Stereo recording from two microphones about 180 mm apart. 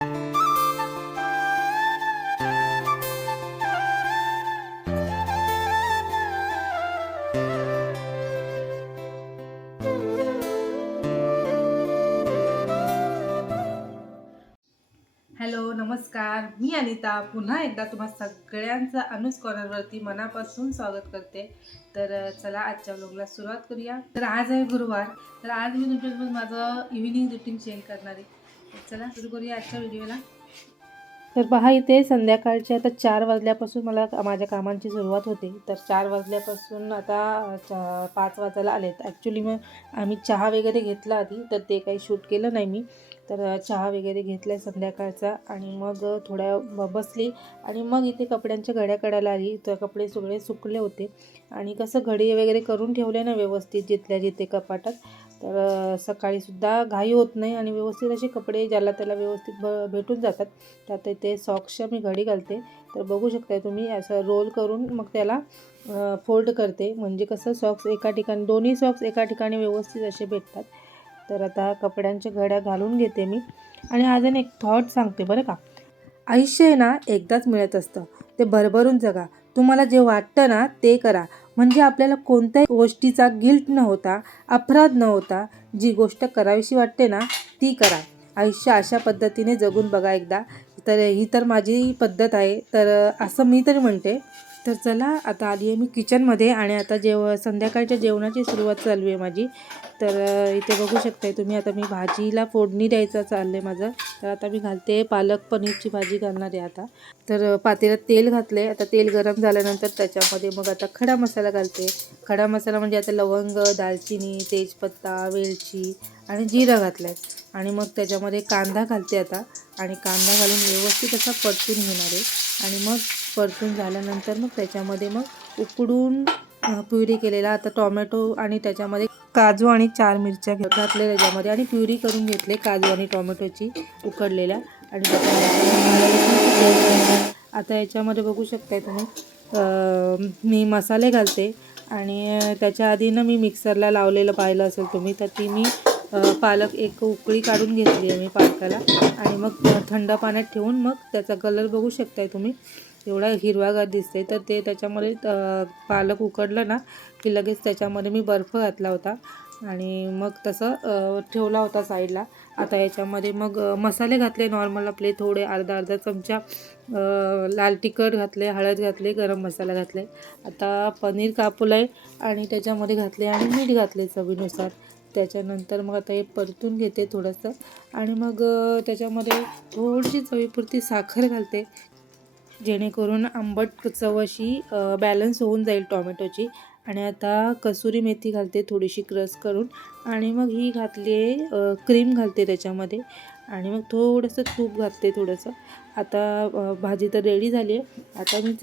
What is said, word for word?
Hello नमस्कार, मी अनिता पुन्हा एकदा तुम्हा सगळ्यांचं अनुज कॉर्नरवरती मनापासून स्वागत करते। तर चला आजच्या व्लॉगला सुरुवात करूया। तर आज आहे गुरुवार, तर आज मी तुमच्यासोबत माझं इव्हिनिंग रुटीन शेअर करणार आहे। तर चला सुरू करूया आजच्या व्हिडिओला। तर पहा, इथे संध्याकाळचे आता चार वाजल्यापासून मला माझ्या कामांची सुरुवात होते। तर चार वाजल्यापासून आता पाच वाजायला आलेत। ॲक्च्युली मग आम्ही चहा वगैरे घेतला आधी, तर ते काही शूट केलं नाही मी। तर चहा वगैरे घेतला संध्याकाळचा आणि मग थोड्या बसली आणि मग इथे कपड्यांच्या घड्या काढायला आली। तर कपडे सगळे सुकले होते आणि कसं घडी वगैरे करून ठेवले ना व्यवस्थित जिथल्या जिथे कपाटात, तर सकाळीसुद्धा घाई होत नाही आणि व्यवस्थित असे कपडे ज्याला त्याला व्यवस्थित ब भेटून जातात। त्यात इथे सॉक्सच्या मी घडी घालते। तर बघू शकताय तुम्ही, असं रोल करून मग त्याला फोल्ड करते, म्हणजे कसं सॉक्स एका ठिकाणी दोन्ही सॉक्स एका ठिकाणी व्यवस्थित असे भेटतात। तर आता कपड्यांच्या घड्या घालून घेते मी। आणि आज एक थॉट सांगते बरं का, आयुष्य आहे ना एकदाच मिळत असतं, ते भरभरून जगा। तुम्हाला जे वाटतं ना ते करा, म्हणजे आपल्याला कोणत्याही गोष्टीचा गिल्ट न होता, अपराध न होता, जी गोष्ट करावीशी वाटते ना ती करा। आयुष्य अशा पद्धतीने जगून बघा एकदा। तर ही तर माझी पद्धत आहे, तर असं मी तरी म्हणते। तर चला आता आली आहे मी किचनमध्ये आणि आता जेव संध्याकाळच्या जेवणाची सुरुवात चालू आहे माझी। तर इथे बघू शकताय तुम्ही, आता मी भाजीला फोडणी द्यायचं चाललं आहे माझं। तर आता मी घालते पालक पनीरची भाजी घालणार आहे आता। तर पातेल्यात तेल घातले, आता तेल गरम झाल्यानंतर त्याच्यामध्ये मग आता खडा मसाला घालते। खडा मसाला म्हणजे आता लवंग, दालचिनी, तेजपत्ता, वेलची आणि जिरं घातलं आहे आणि मग त्याच्यामध्ये कांदा घालते आता आणि कांदा घालून व्यवस्थित असा परतून घेणार आहे। आणि मग परतून झाल्यानंतर मग त्याच्यामध्ये मग उकडून प्युरी केलेला आता टोमॅटो आणि त्याच्यामध्ये काजू आणि चार मिरच्या घातल्या त्याच्यामध्ये आणि प्युरी करून घेतले काजू आणि टोमॅटोची उकडलेल्या। आणि आता याच्यामध्ये बघू शकताय तुम्ही, मी मसाले घालते आणि त्याच्या आधी ना मी मिक्सरला लावलेलं पाहिलं असेल तुम्ही, तर ती मी पालक एक उकळी काढून घेतली आहे मी पालकाला आणि मग थंड पाण्यात ठेवून मग त्याचा कलर बघू शकताय तुम्ही, एवढा हिरवागार दिसते। तर ते त्याच्यामध्ये पालक उकडलं ना की लगेच त्याच्यामध्ये मी बर्फ घातला होता आणि मग तसं ठेवला होता साईडला। आता याच्यामध्ये मग मसाले घातले नॉर्मल आपले, थोडे अर्धा अर्धा चमचा लाल तिखट घातले, हळद घातले, गरम मसाला घातले। आता पनीर कापलं आहे आणि त्याच्यामध्ये घातले आणि मीठ घातले चवीनुसार। त्याच्यानंतर मग आता हे परतून घेते थोडंसं आणि मग त्याच्यामध्ये थोडीशी चवीपुरती साखर घालते, जेणेकरून आंबट चव अशी बॅलन्स होऊन जाईल टोमॅटोची। आणि आता कसुरी मेथी घालते थोडीशी क्रश करून आणि मग ही घातली आहे क्रीम घालते त्याच्यामध्ये आणि मग थोडंसं तूप घालते थोडंसं। आता भाजी तर रेडी झाली आहे। आता मी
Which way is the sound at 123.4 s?
10° right (ahead or behind).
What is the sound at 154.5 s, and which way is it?
Speech, 15° right (ahead or behind).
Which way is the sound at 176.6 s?
20° right (ahead or behind).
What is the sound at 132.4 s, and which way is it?
Speech, 20° right (ahead or behind).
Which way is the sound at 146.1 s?
10° right (ahead or behind).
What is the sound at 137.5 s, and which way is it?
Speech, 15° right (ahead or behind).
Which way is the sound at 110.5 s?
15° right (ahead or behind).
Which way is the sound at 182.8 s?
10° right (ahead or behind).